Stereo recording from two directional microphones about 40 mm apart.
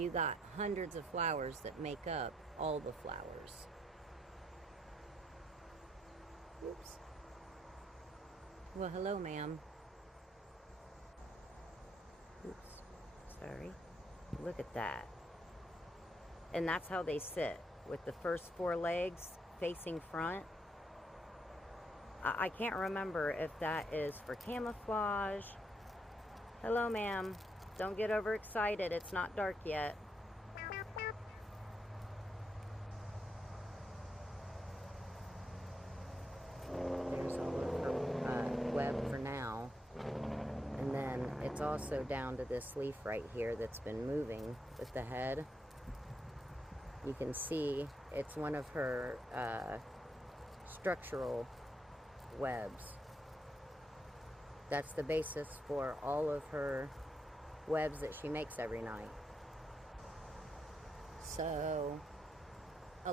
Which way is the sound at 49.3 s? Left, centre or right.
Right.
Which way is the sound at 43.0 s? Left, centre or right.
Right.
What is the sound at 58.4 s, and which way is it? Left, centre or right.
Speech, right.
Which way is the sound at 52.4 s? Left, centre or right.
Right.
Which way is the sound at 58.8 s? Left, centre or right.
Right.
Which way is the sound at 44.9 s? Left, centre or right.
Right.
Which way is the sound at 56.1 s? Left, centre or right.
Right.